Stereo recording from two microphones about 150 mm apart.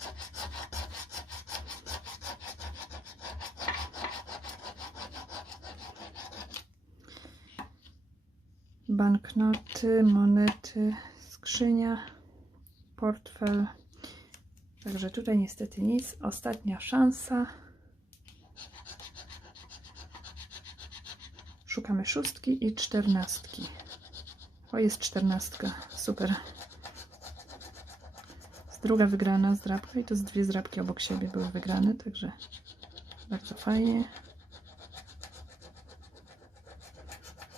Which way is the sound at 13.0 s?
25° right (ahead or behind).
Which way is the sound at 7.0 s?
25° right (ahead or behind).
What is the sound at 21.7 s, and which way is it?
Speech, 20° right (ahead or behind).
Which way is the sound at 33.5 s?
20° right (ahead or behind).